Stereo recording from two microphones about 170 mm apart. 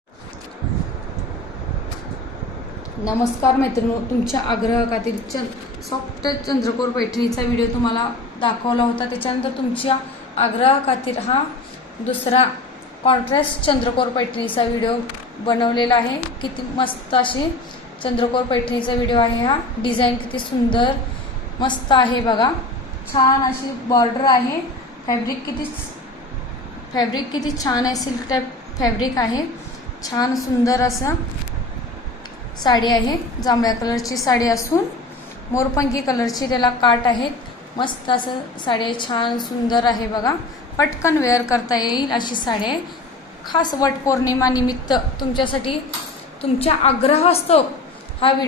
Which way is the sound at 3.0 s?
20° left (ahead or behind).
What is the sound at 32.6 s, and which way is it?
A woman's voice, 25° left (ahead or behind).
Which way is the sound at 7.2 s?
20° left (ahead or behind).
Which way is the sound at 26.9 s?
25° left (ahead or behind).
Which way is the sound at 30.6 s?
20° left (ahead or behind).